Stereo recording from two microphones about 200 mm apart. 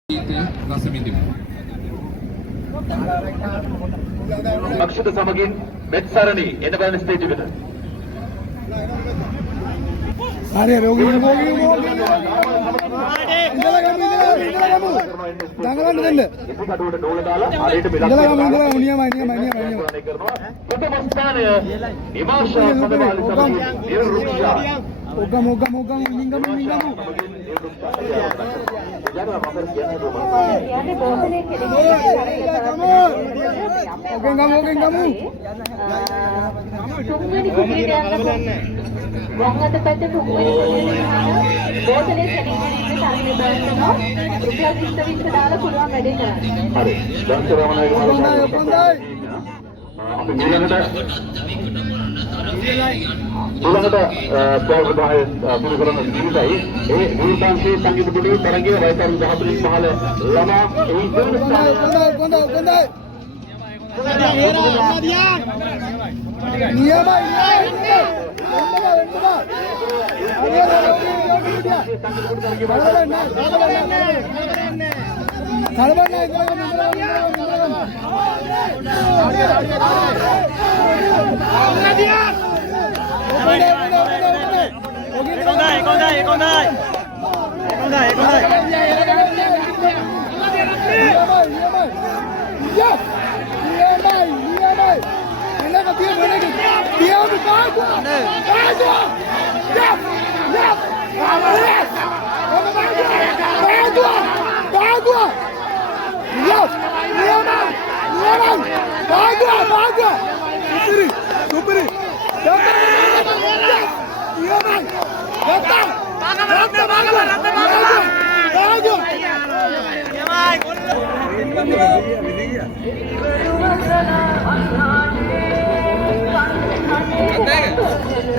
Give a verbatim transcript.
ഭക്ഷിത സമകിൻ മെത്സരണി എന്ന് പറയുന്ന സ്റ്റേജുകൾ Moga moga moga meninggal meninggal. Oke kamu oke kamu. Wangat pada tunggu. Boleh sedikit sambil bersenam. Rupiah kita bisa dalam pulau Medina. Ada. Dan sekarang mana yang mana? Pandai. Apa bilang ada? Bulangan Paul Bahaya Bulan Dintai, eh Bulan Si Sanggit Budi, Tarangi, Waitan Jahatri Mahala, Lama, eh Pandai, Pandai, Pandai. Iya bay, iya. Kondai, kondai, kondai. Kondai, kondai. Iya bay, iya bay. Iya. Iya bay, iya bay. Mana ka dia mana ki? Dia bukan aku. Aku. Ya. Ya. Bagus. Bagus. Bagus. Iya. Iya bay. Iya bay. Bagus, bagus. Superi, superi. Datang. Iya bay. Datang. Bagus, bagus, bagus. Bagus. Iya bay. Ada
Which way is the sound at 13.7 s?
55° left (ahead or behind).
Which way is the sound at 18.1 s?
35° left (ahead or behind).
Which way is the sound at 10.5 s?
55° left (ahead or behind).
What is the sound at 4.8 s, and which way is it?
A man's voice, 35° right (ahead or behind).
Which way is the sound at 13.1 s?
30° left (ahead or behind).